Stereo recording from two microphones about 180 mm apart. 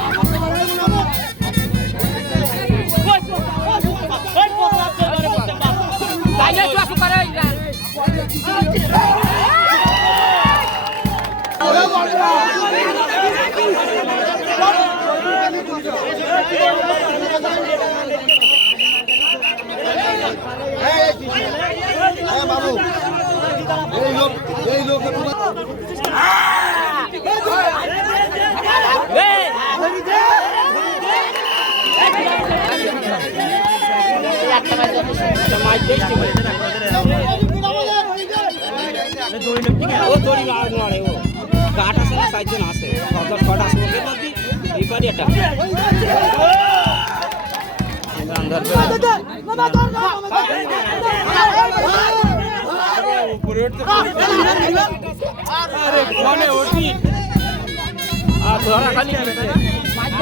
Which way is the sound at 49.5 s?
20° right (ahead or behind).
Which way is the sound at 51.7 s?
60° right (ahead or behind).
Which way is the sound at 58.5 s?
35° left (ahead or behind).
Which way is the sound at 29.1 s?
35° left (ahead or behind).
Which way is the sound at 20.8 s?
60° left (ahead or behind).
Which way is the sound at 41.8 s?
35° left (ahead or behind).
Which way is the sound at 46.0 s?
40° right (ahead or behind).